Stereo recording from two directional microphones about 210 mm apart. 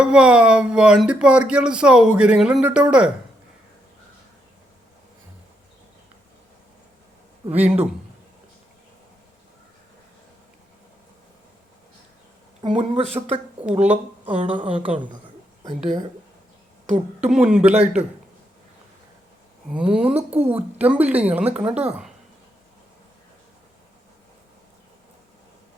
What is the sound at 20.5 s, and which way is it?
A woman's voice, 10° right (ahead or behind).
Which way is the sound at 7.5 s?
10° right (ahead or behind).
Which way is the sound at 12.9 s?
30° right (ahead or behind).